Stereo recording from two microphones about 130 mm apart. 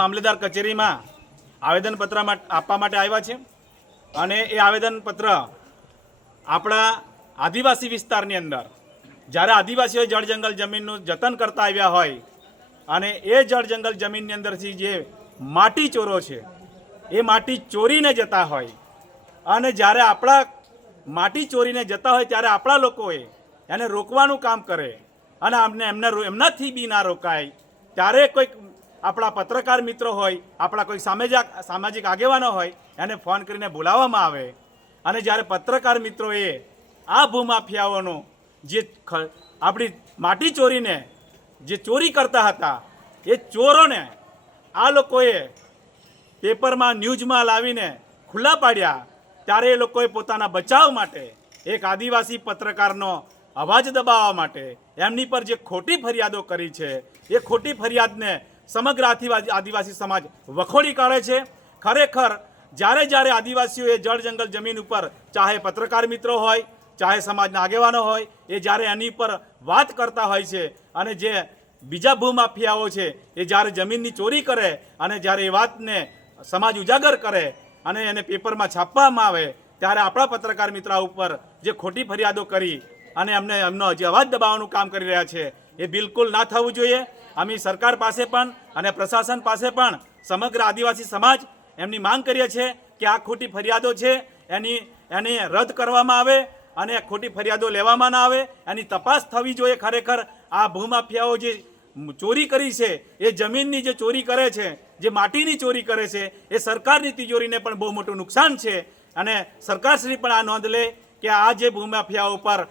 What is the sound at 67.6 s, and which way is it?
A man's voice, 20° right (ahead or behind).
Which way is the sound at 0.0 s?
10° right (ahead or behind).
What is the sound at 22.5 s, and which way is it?
A man's voice, 15° right (ahead or behind).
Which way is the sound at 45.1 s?
15° right (ahead or behind).